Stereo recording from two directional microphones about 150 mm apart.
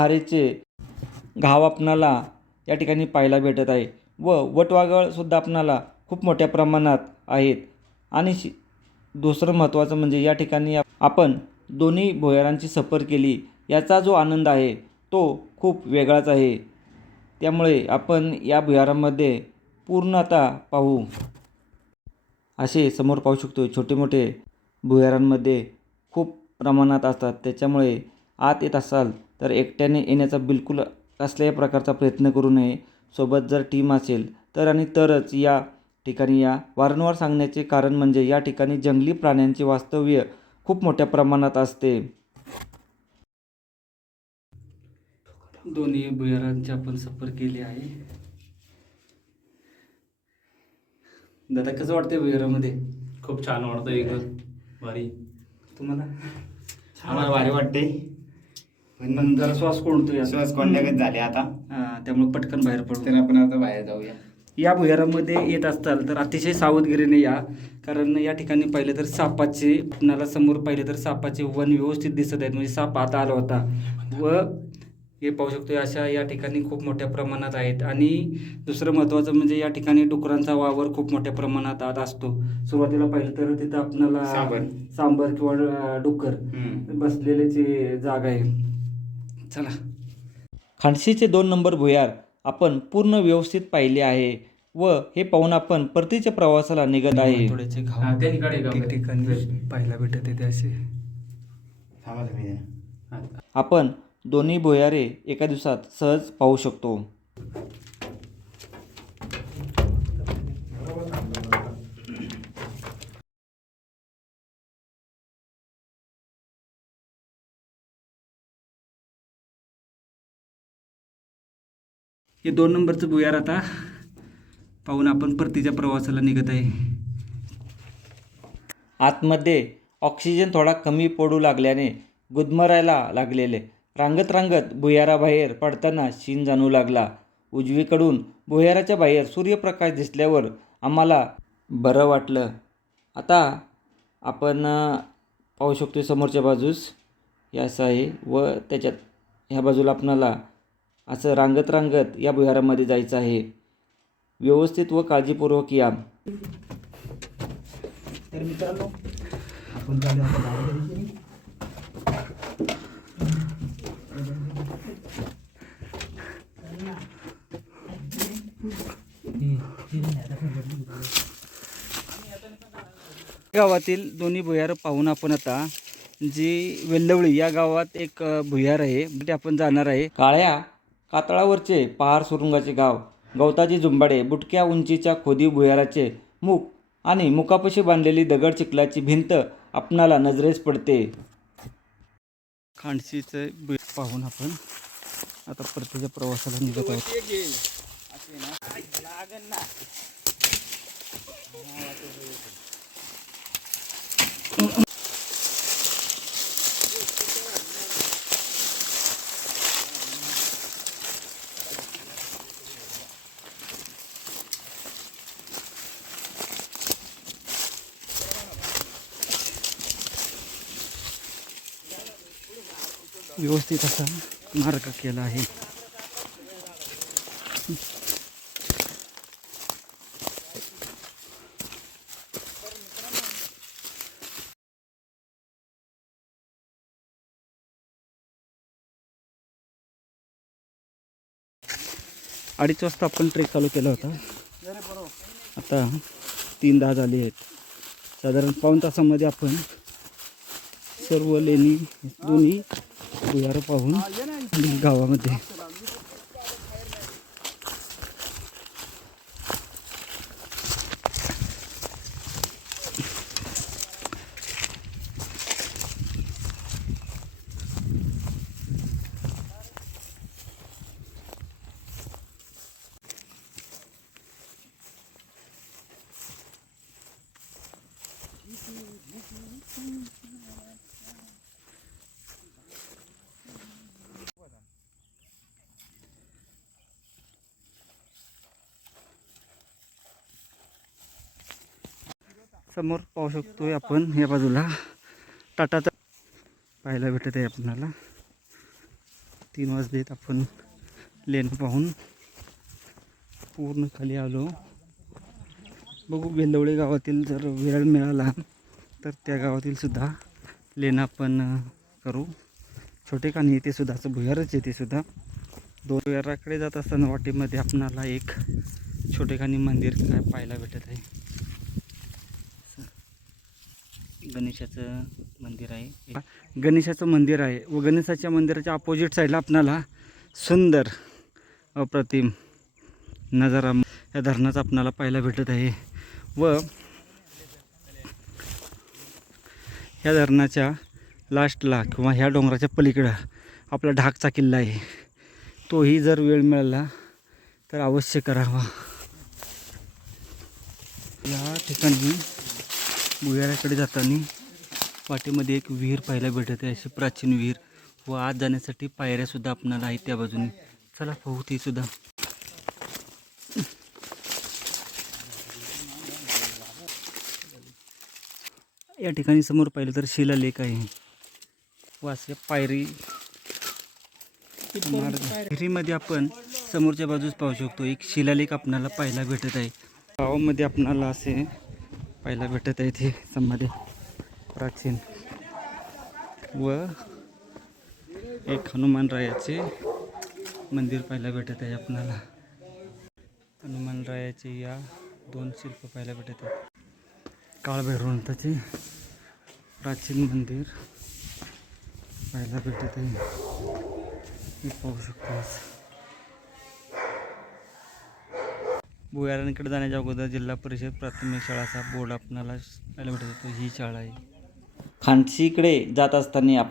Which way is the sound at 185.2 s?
35° left (ahead or behind).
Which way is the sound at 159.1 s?
5° right (ahead or behind).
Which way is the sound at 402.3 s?
20° right (ahead or behind).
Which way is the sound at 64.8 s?
20° right (ahead or behind).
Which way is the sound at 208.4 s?
30° right (ahead or behind).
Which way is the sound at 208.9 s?
15° right (ahead or behind).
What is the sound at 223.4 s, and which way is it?
Speech, 20° right (ahead or behind).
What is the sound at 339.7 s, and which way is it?
Speech, centre (ahead or behind).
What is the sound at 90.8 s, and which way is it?
A man's voice, 45° left (ahead or behind).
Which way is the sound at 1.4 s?
45° left (ahead or behind).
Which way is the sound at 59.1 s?
10° left (ahead or behind).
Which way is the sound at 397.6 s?
15° right (ahead or behind).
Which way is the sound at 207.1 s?
20° right (ahead or behind).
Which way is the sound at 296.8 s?
15° right (ahead or behind).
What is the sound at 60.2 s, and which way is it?
A man's voice, 60° right (ahead or behind).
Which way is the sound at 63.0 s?
90° right.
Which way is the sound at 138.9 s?
45° left (ahead or behind).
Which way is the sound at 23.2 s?
30° left (ahead or behind).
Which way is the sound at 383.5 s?
30° right (ahead or behind).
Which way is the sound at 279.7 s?
20° right (ahead or behind).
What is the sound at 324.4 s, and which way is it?
Speech, 10° left (ahead or behind).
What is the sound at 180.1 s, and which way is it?
Speech, 40° left (ahead or behind).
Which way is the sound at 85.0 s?
15° right (ahead or behind).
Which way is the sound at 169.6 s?
25° right (ahead or behind).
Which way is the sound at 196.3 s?
20° right (ahead or behind).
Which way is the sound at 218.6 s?
20° right (ahead or behind).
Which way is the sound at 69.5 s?
Centre (ahead or behind).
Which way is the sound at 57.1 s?
35° right (ahead or behind).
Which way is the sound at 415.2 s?
40° left (ahead or behind).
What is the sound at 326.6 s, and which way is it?
Speech, 10° right (ahead or behind).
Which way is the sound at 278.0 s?
15° right (ahead or behind).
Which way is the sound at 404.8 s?
15° right (ahead or behind).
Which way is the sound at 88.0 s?
10° right (ahead or behind).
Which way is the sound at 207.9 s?
5° right (ahead or behind).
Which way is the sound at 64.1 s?
Centre (ahead or behind).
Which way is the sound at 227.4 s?
30° right (ahead or behind).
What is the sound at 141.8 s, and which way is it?
Speech, 35° left (ahead or behind).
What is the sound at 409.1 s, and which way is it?
Speech, centre (ahead or behind).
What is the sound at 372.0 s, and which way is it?
Speech, 5° left (ahead or behind).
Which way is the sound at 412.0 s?
Centre (ahead or behind).